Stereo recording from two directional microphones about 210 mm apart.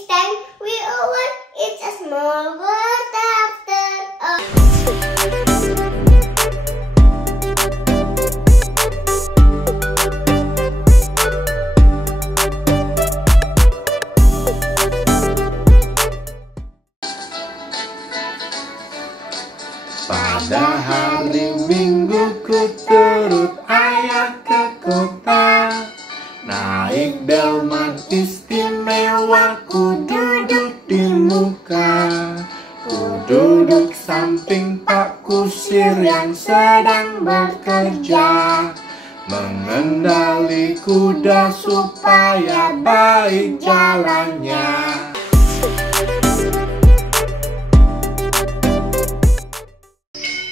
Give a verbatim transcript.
time we over, it's a small world after all. Pada hari Minggu ku turut ayah ke kota, naik delman istimewa, ku duduk di muka. Ku duduk samping Pak Kusir yang sedang bekerja, mengendali kuda supaya baik jalannya.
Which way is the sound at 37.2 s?
15° left (ahead or behind).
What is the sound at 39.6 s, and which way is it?
Music, centre (ahead or behind).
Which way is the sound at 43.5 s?
15° left (ahead or behind).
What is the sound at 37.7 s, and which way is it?
Music, centre (ahead or behind).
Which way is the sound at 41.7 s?
15° left (ahead or behind).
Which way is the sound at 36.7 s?
Centre (ahead or behind).